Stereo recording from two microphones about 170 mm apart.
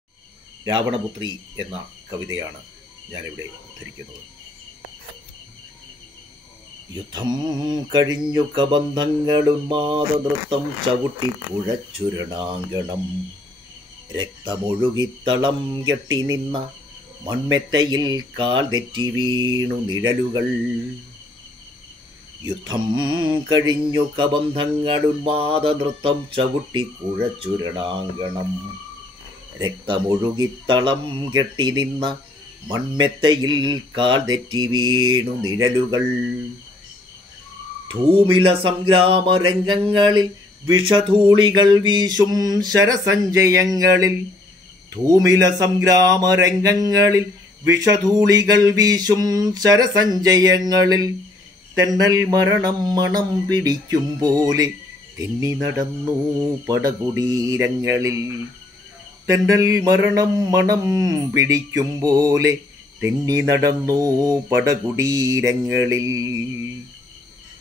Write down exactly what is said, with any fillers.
രാവണപുത്രി എന്ന കവിതയാണ് ഞാനിവിടെ ഉദ്ധരിക്കുന്നത്. യുദ്ധം കഴിഞ്ഞു കബന്ധങ്ങളുന്മാദ നൃത്തം ചവിട്ടി പുഴച്ചുരണാങ്കണം രക്തമൊഴുകിത്തളം കെട്ടി നിന്ന മൺമെത്തയിൽ കാൽ തെറ്റി വീണു നിഴലുകൾ. യുദ്ധം കഴിഞ്ഞു കബന്ധങ്ങളുന്മാദ നൃത്തം ചവിട്ടി കുഴച്ചുരണാങ്കണം രക്തമൊഴുകിത്തളം കെട്ടി നിന്ന മൺമെത്തയിൽ കാൽ തെറ്റി വീണു നിഴലുകൾ. ധൂമില സംഗ്രാമരംഗങ്ങളിൽ വിഷധൂളികൾ വീശും ശരസഞ്ചയങ്ങളിൽ ധൂമില സംഗ്രാമരംഗങ്ങളിൽ വിഷധൂളികൾ വീശും ശരസഞ്ചയങ്ങളിൽ തെന്നൽ മരണം മണം പിടിക്കും പോലെ തെന്നി നടന്നു പടകുടീരങ്ങളിൽ. തെന്നൽ മരണം മണം പിടിക്കും പോലെ തെന്നി നടന്നു പടകുടീരങ്ങളിൽ.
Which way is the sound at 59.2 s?
20° right (ahead or behind).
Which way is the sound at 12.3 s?
30° right (ahead or behind).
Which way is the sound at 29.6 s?
25° right (ahead or behind).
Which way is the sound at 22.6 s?
25° right (ahead or behind).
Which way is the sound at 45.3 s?
20° right (ahead or behind).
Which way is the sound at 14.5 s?
30° right (ahead or behind).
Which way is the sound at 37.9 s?
35° right (ahead or behind).